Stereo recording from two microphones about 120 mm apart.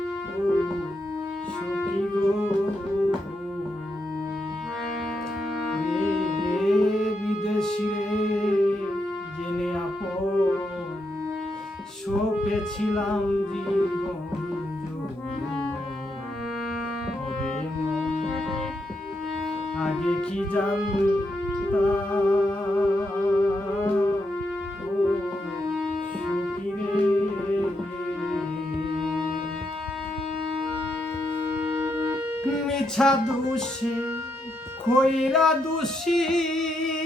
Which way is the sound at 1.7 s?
5° left (ahead or behind).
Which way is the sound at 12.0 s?
Centre (ahead or behind).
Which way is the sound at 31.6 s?
20° right (ahead or behind).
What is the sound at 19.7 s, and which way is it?
Music, centre (ahead or behind).